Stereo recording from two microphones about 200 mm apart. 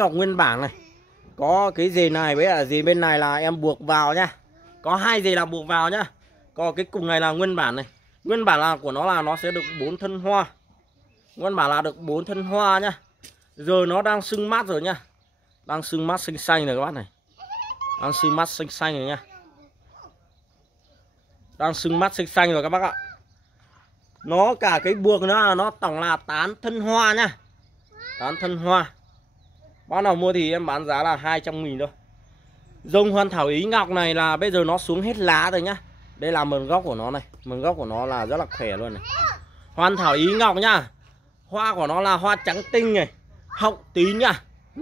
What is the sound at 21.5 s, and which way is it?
Speech, 5° left (ahead or behind).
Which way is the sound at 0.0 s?
15° left (ahead or behind).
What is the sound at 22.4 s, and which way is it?
Speech, 5° left (ahead or behind).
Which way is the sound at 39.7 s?
Centre (ahead or behind).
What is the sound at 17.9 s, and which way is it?
Speech, 5° left (ahead or behind).